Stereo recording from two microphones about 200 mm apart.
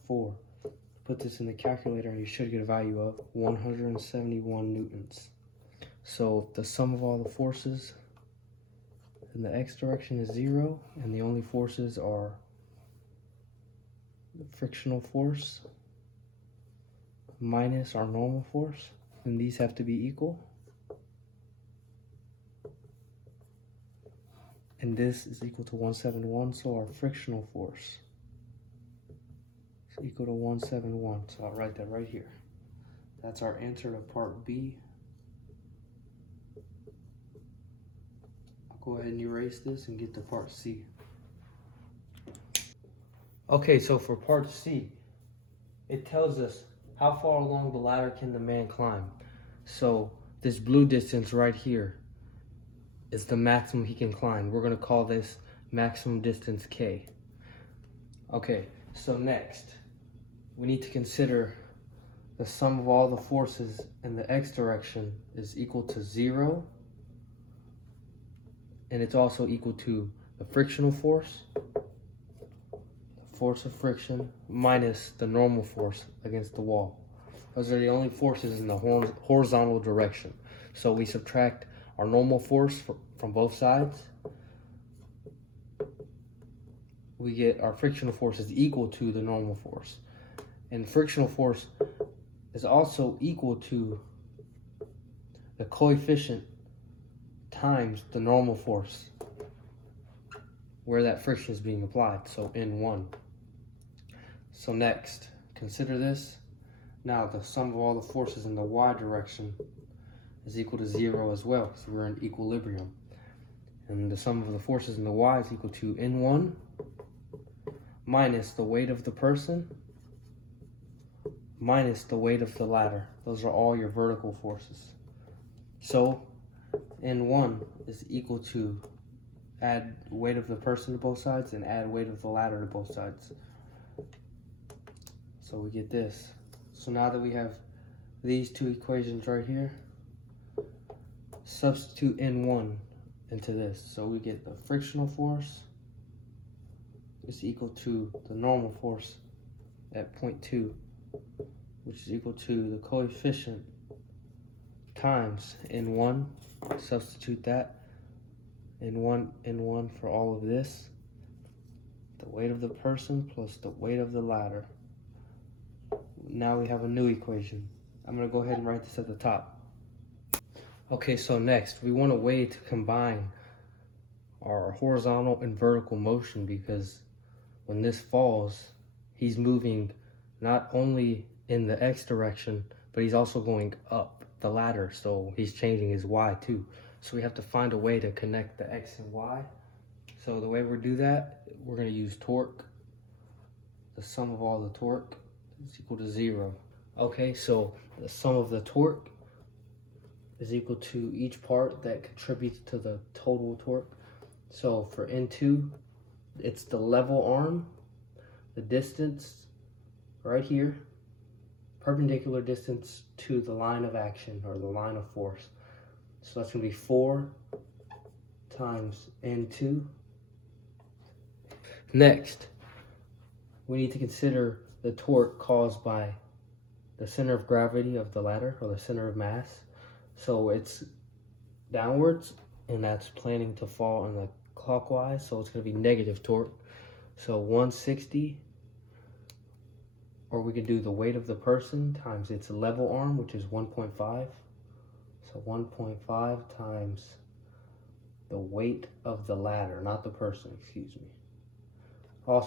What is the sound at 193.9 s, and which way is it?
Speech, 50° left (ahead or behind).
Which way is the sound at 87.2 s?
45° left (ahead or behind).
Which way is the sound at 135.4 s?
50° left (ahead or behind).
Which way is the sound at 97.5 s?
45° left (ahead or behind).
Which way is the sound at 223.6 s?
35° left (ahead or behind).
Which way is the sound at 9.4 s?
45° left (ahead or behind).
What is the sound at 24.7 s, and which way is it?
Speech, 45° left (ahead or behind).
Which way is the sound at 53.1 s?
50° left (ahead or behind).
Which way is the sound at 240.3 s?
40° left (ahead or behind).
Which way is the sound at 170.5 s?
50° left (ahead or behind).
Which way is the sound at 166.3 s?
45° left (ahead or behind).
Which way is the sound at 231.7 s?
35° left (ahead or behind).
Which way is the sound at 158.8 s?
50° left (ahead or behind).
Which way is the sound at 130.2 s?
50° left (ahead or behind).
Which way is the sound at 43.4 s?
45° left (ahead or behind).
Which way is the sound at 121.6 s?
45° left (ahead or behind).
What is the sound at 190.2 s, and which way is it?
Speech, 50° left (ahead or behind).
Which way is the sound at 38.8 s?
50° left (ahead or behind).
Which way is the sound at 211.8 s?
45° left (ahead or behind).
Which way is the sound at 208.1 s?
45° left (ahead or behind).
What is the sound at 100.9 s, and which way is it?
Speech, 45° left (ahead or behind).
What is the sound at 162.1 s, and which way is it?
Speech, 45° left (ahead or behind).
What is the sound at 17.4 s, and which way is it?
Speech, 45° left (ahead or behind).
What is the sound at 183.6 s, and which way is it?
Speech, 45° left (ahead or behind).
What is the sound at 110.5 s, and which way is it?
Speech, 50° left (ahead or behind).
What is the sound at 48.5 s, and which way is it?
Speech, 50° left (ahead or behind).